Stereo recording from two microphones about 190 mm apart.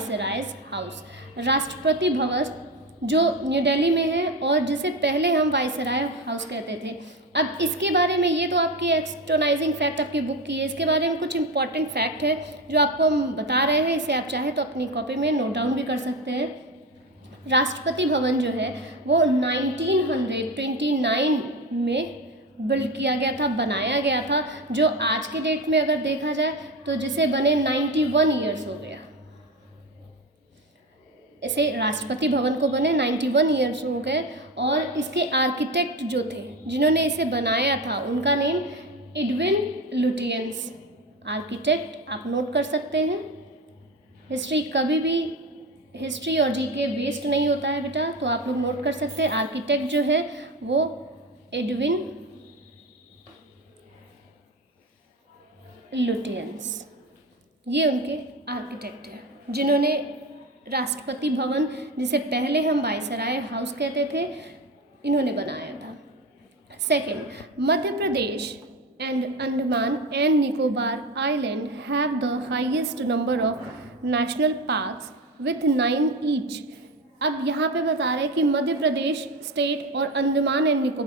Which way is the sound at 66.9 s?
60° right (ahead or behind).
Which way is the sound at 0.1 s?
70° right (ahead or behind).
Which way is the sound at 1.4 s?
70° right (ahead or behind).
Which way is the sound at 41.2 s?
70° right (ahead or behind).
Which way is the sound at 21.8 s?
70° right (ahead or behind).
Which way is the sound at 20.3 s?
70° right (ahead or behind).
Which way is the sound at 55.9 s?
70° right (ahead or behind).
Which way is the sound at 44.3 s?
75° right (ahead or behind).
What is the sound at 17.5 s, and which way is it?
A woman's voice, 75° right (ahead or behind).